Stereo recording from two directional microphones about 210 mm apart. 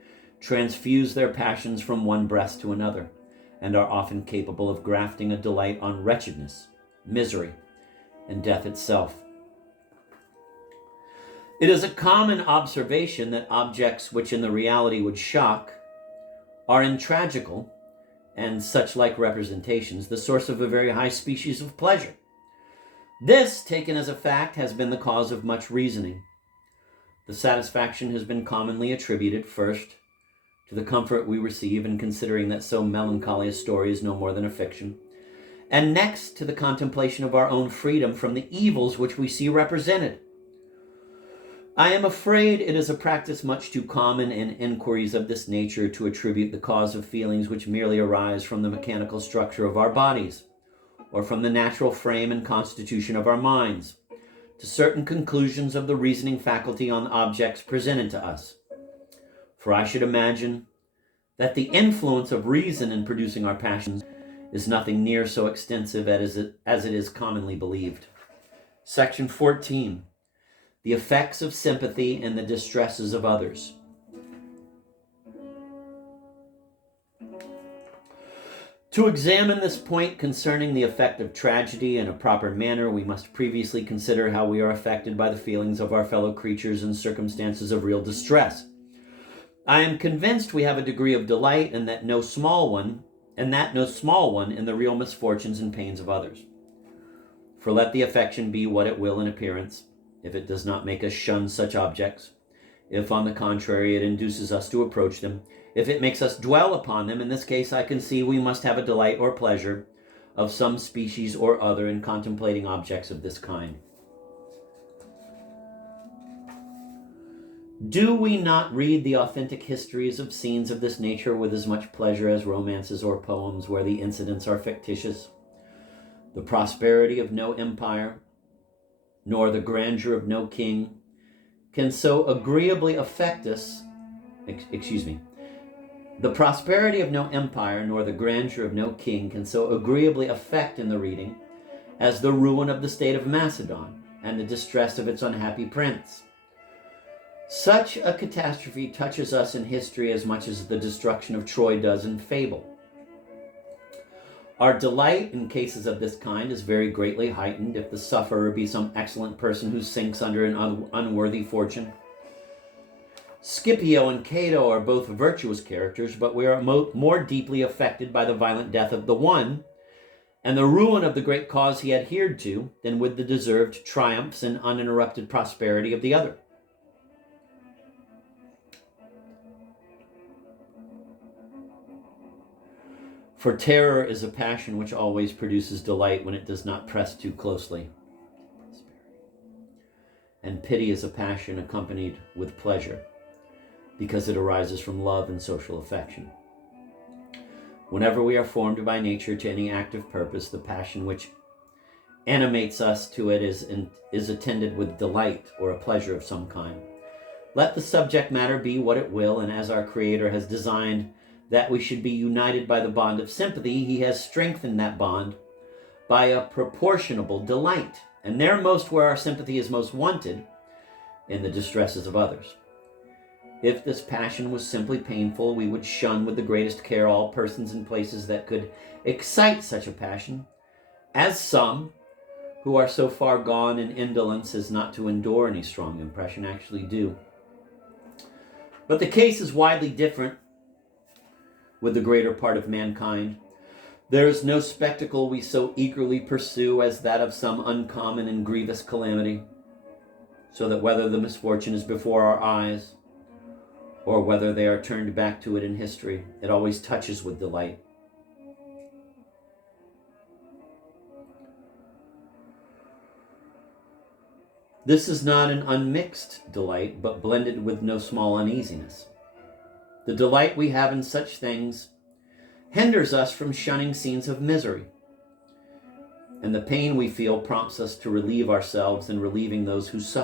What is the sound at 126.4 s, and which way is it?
Speech, 50° right (ahead or behind).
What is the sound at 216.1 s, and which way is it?
Speech, 45° right (ahead or behind).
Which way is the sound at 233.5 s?
50° right (ahead or behind).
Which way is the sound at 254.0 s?
50° right (ahead or behind).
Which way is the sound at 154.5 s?
50° right (ahead or behind).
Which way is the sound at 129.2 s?
45° right (ahead or behind).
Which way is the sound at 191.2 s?
50° right (ahead or behind).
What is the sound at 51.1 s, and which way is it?
Speech, 50° right (ahead or behind).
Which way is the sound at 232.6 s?
50° right (ahead or behind).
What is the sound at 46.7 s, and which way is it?
Speech, 50° right (ahead or behind).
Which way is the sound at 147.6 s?
50° right (ahead or behind).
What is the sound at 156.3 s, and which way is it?
Speech, 45° right (ahead or behind).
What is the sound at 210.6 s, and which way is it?
Speech, 45° right (ahead or behind).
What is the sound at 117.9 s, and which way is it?
Speech, 45° right (ahead or behind).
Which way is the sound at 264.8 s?
50° right (ahead or behind).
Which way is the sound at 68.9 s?
60° right (ahead or behind).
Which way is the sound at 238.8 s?
50° right (ahead or behind).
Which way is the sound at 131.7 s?
45° right (ahead or behind).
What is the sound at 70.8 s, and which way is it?
Speech, 50° right (ahead or behind).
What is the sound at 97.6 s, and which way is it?
Speech, 50° right (ahead or behind).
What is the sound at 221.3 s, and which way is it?
Speech, 50° right (ahead or behind).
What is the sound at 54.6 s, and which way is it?
Speech, 50° right (ahead or behind).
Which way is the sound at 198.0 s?
50° right (ahead or behind).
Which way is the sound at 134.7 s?
45° right (ahead or behind).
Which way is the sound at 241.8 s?
50° right (ahead or behind).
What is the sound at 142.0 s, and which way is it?
Speech, 45° right (ahead or behind).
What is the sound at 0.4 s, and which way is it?
Speech, 50° right (ahead or behind).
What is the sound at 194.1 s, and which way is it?
Speech, 50° right (ahead or behind).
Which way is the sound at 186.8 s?
50° right (ahead or behind).